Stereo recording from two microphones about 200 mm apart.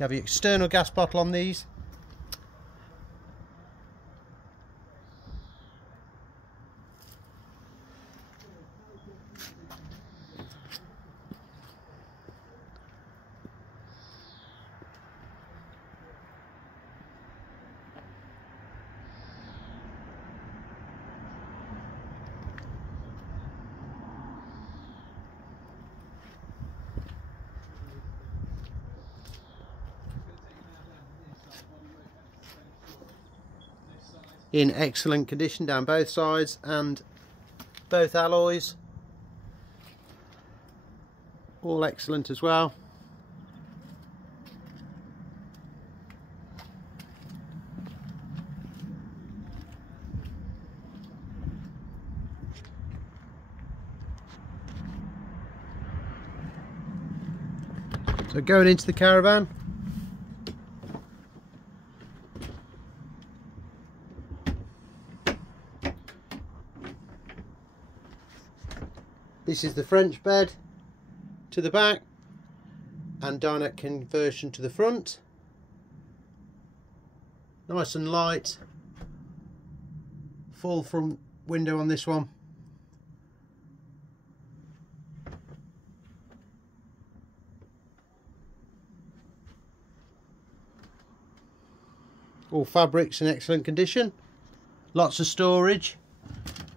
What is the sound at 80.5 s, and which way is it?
Speech, centre (ahead or behind).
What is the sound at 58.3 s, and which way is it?
Speech, 5° right (ahead or behind).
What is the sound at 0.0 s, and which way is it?
Speech, 10° left (ahead or behind).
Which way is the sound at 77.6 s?
Centre (ahead or behind).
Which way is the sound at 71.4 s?
5° left (ahead or behind).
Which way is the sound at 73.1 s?
Centre (ahead or behind).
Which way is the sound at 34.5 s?
Centre (ahead or behind).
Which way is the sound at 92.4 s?
5° right (ahead or behind).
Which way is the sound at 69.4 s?
20° left (ahead or behind).